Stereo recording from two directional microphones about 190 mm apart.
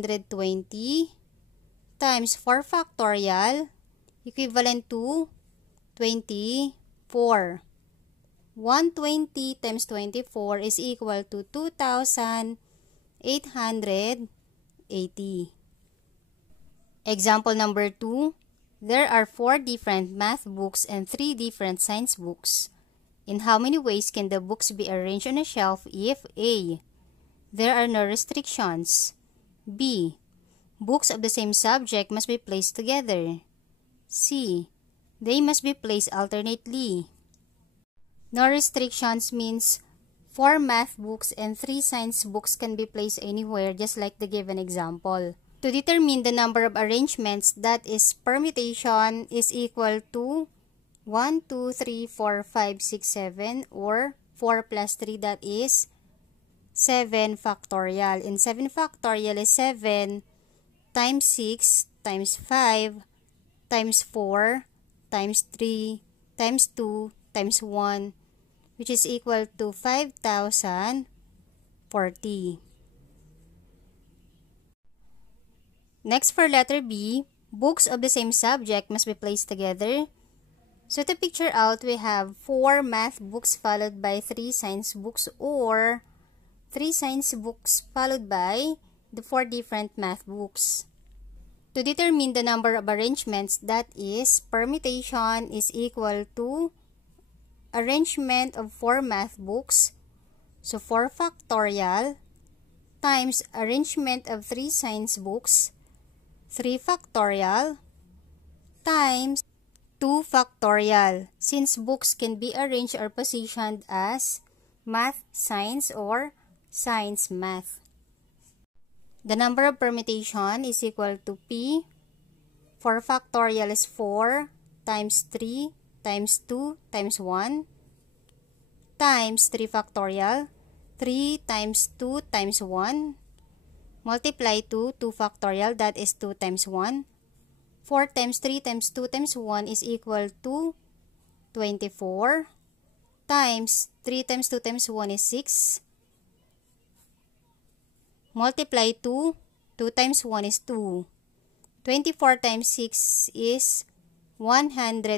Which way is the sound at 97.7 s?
20° left (ahead or behind).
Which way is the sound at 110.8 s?
30° left (ahead or behind).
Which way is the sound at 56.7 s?
30° left (ahead or behind).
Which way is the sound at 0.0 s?
25° left (ahead or behind).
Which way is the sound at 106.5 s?
25° left (ahead or behind).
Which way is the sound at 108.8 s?
25° left (ahead or behind).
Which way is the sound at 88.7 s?
15° left (ahead or behind).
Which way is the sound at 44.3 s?
20° left (ahead or behind).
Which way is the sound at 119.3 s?
30° left (ahead or behind).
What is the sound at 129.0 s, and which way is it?
A woman's voice, 25° left (ahead or behind).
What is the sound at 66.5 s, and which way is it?
Speech, 30° left (ahead or behind).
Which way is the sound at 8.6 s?
25° left (ahead or behind).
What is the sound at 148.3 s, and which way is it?
A woman's voice, 30° left (ahead or behind).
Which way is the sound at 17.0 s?
25° left (ahead or behind).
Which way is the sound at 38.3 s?
25° left (ahead or behind).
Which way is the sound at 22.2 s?
25° left (ahead or behind).